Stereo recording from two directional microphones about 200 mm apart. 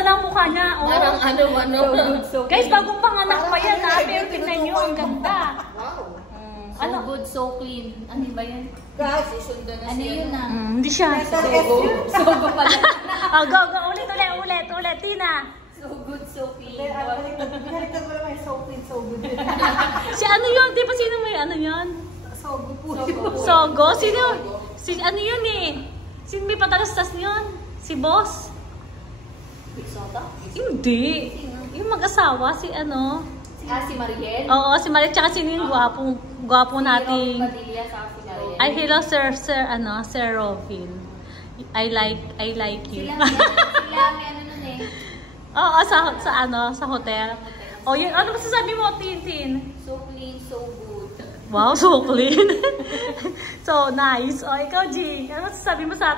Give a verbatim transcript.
Ang mukha niya. Oh. Parang ano, ano. So good, so guys, bagong panganak pa yan ha. Pero tingnan nyo, ang ganda. Wow. Mm, so ano? Good, so clean. Ano ba yan? Guys, isundan na ano yun na? Mm, hindi siya. So good. So good pala. Oh, go, go. Ulit, ulit, ulit, ulit. Tina. So good, so clean. Haliktad mo naman yung so clean, so good. Si ano yun? Di ba sino may ano yun? Sogo po. Sogo? Sino? Si, ano yun eh? Sino may patalastas yun? Si boss? Soda? Hindi. Yung mag-asawa, si ano? Ah, si Mariel? Oo, si Mariel. Tsaka sino yung gwapong, gwapo nating... Ay, hello, sir, sir, ano, Sir Robin. I like, I like you. Sila, sila, may ano nun eh. Oo, sa, sa ano, sa hotel. O, yun, ano masasabi mo, Tintin? So clean, so good. Wow, so clean. So nice. O, ikaw, G, ano masasabi mo sa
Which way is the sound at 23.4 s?
20° right (ahead or behind).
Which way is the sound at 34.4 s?
20° right (ahead or behind).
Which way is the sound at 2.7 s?
10° right (ahead or behind).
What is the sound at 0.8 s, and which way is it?
Chatter, 60° right (ahead or behind).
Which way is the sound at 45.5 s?
20° right (ahead or behind).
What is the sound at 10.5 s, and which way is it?
Speech, 10° right (ahead or behind).